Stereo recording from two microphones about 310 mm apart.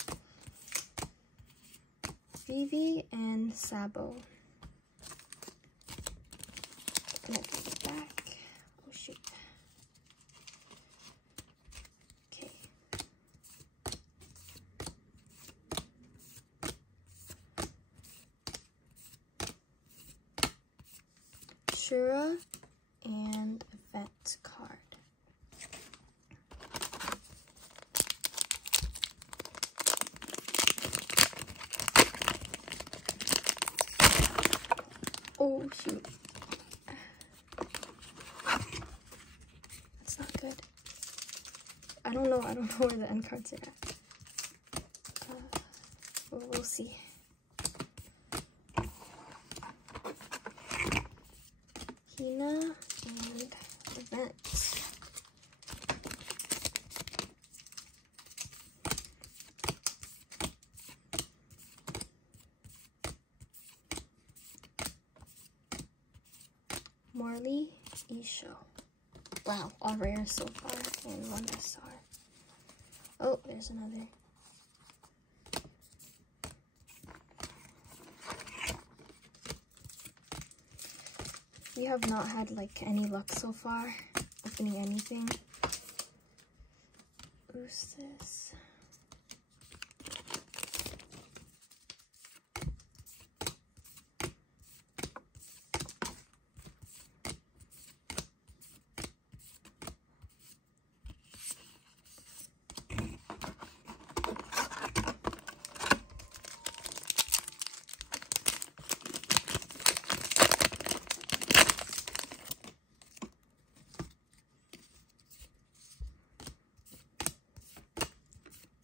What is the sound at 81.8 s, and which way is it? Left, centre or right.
Speech, centre.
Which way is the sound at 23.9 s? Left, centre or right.
Centre.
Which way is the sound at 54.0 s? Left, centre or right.
Centre.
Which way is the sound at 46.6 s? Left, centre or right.
Centre.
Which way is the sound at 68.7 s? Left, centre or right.
Centre.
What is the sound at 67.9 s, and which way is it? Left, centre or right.
Speech, centre.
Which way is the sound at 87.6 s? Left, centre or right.
Centre.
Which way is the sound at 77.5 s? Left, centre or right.
Centre.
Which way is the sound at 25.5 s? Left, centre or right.
Left.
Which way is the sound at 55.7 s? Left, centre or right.
Centre.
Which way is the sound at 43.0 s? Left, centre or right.
Centre.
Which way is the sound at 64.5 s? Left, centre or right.
Centre.